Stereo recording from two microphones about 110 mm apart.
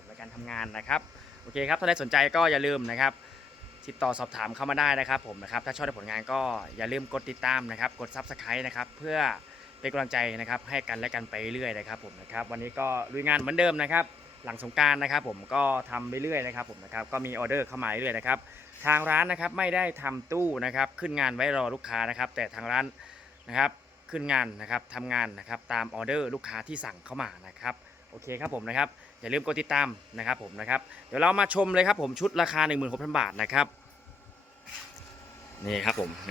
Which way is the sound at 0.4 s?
5° left (ahead or behind).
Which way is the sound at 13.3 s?
10° right (ahead or behind).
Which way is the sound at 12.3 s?
15° right (ahead or behind).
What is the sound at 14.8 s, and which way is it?
Speech, 5° right (ahead or behind).